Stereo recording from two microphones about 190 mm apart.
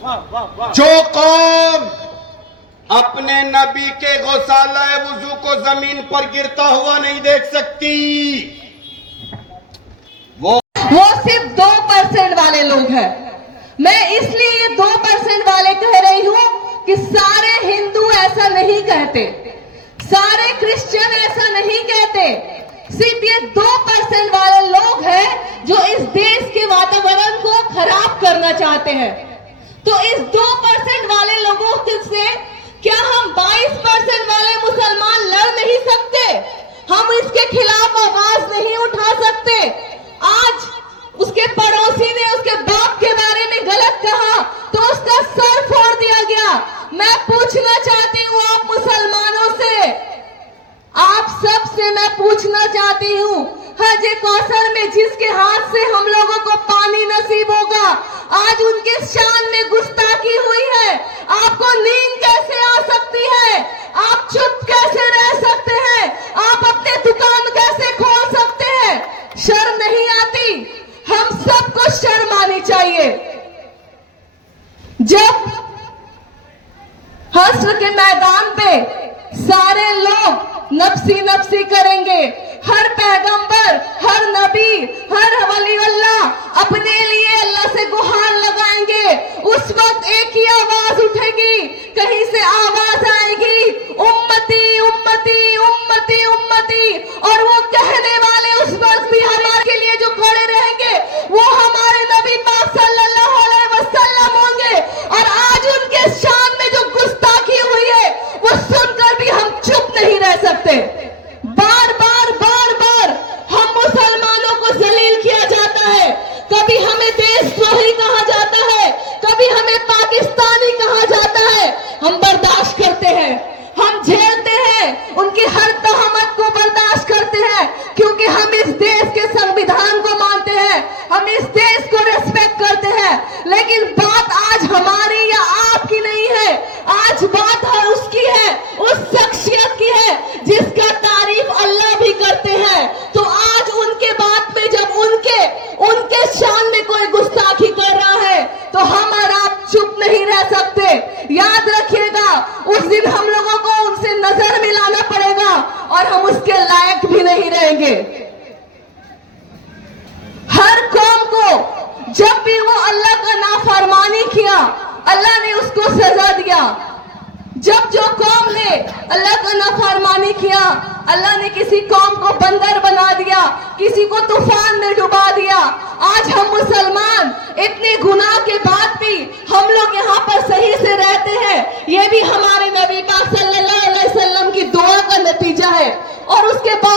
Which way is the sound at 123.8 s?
45° right (ahead or behind).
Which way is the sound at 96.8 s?
55° right (ahead or behind).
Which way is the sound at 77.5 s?
55° right (ahead or behind).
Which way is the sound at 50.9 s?
55° right (ahead or behind).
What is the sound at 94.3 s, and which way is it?
Child singing, 55° right (ahead or behind).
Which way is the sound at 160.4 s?
55° right (ahead or behind).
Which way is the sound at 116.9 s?
25° right (ahead or behind).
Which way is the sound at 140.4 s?
40° right (ahead or behind).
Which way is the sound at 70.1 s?
55° right (ahead or behind).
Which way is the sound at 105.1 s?
55° right (ahead or behind).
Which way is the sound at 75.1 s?
55° right (ahead or behind).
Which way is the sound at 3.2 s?
25° right (ahead or behind).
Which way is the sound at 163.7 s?
55° right (ahead or behind).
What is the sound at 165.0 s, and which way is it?
A man's voice, 55° right (ahead or behind).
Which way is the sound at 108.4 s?
55° right (ahead or behind).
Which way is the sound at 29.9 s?
40° right (ahead or behind).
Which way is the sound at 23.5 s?
50° right (ahead or behind).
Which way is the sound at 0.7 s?
45° right (ahead or behind).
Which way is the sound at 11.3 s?
50° right (ahead or behind).